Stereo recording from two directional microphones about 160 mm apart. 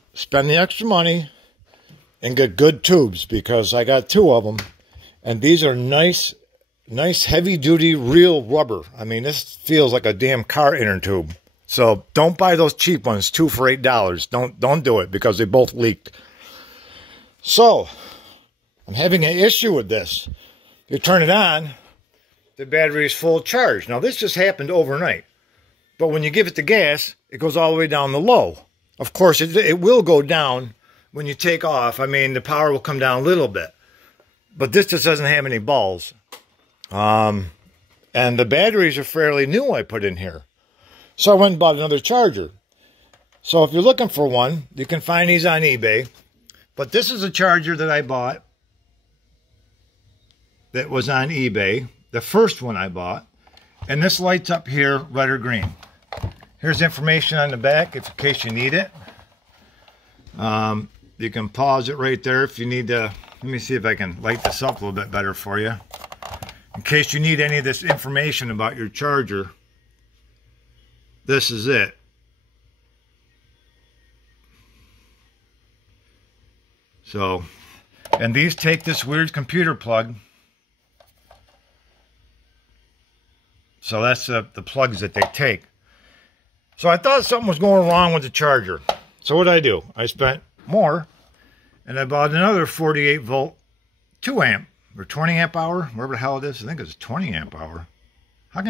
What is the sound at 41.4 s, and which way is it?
Speech, 35° right (ahead or behind).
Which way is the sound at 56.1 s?
15° right (ahead or behind).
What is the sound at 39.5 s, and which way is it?
A man's voice, 5° right (ahead or behind).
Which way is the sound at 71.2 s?
5° right (ahead or behind).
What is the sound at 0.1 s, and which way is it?
Speech, 35° right (ahead or behind).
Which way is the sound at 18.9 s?
40° right (ahead or behind).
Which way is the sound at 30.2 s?
5° right (ahead or behind).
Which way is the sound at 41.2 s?
25° right (ahead or behind).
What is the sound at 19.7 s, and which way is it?
A man's voice, 40° right (ahead or behind).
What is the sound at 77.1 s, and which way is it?
Speech, 5° right (ahead or behind).